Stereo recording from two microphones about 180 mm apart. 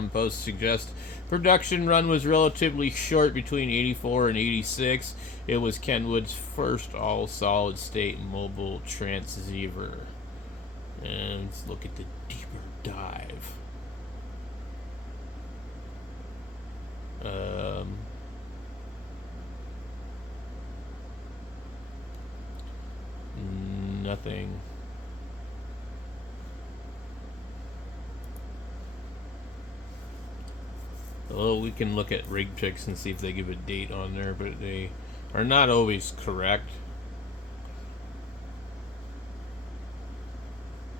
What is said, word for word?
Posts suggest production run was relatively short between eighty-four and eighty-six. It was Kenwood's first all solid state mobile transceiver. And let's look at the deeper dive. Um, nothing. Well, we can look at RigPix and see if they give a date on there, but they are not always correct.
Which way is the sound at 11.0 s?
45° left (ahead or behind).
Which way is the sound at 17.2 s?
45° left (ahead or behind).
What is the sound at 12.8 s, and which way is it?
Speech, 45° left (ahead or behind).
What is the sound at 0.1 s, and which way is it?
Speech, 55° left (ahead or behind).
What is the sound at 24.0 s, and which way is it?
Speech, 40° left (ahead or behind).